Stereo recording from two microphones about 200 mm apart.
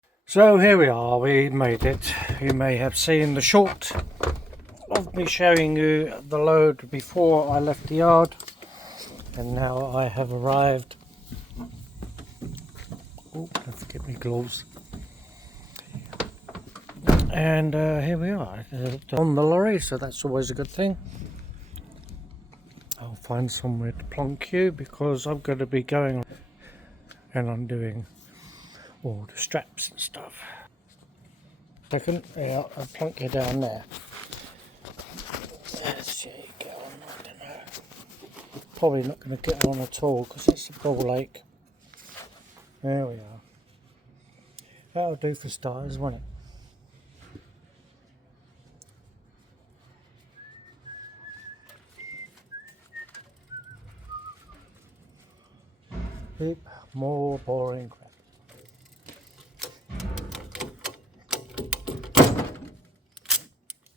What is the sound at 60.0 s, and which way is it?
Music, centre (ahead or behind).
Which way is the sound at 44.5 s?
30° right (ahead or behind).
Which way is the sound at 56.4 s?
20° right (ahead or behind).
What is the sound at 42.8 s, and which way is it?
Speech, 20° right (ahead or behind).